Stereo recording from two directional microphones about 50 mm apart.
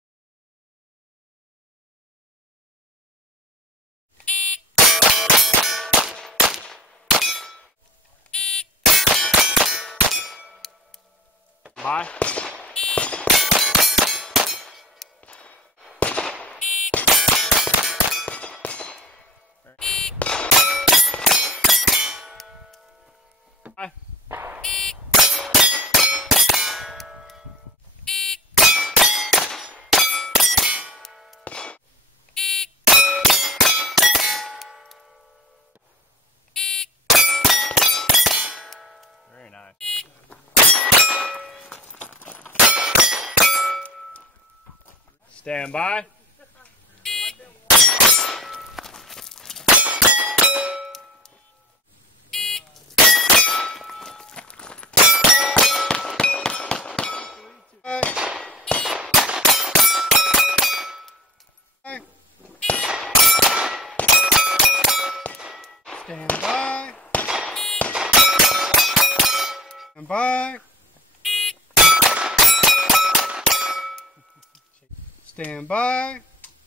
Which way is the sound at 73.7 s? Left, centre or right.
Centre.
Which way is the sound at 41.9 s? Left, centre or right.
Left.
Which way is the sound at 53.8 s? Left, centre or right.
Centre.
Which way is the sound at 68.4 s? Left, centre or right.
Centre.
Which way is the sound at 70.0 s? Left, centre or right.
Left.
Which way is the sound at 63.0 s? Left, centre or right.
Centre.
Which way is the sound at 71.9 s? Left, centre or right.
Centre.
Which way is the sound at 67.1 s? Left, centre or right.
Left.